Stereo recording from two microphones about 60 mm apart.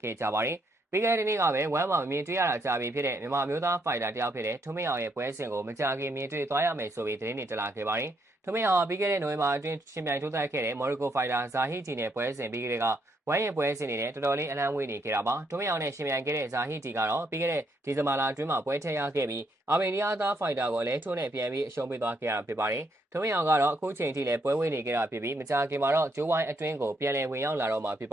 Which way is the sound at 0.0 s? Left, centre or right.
Right.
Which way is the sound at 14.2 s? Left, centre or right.
Right.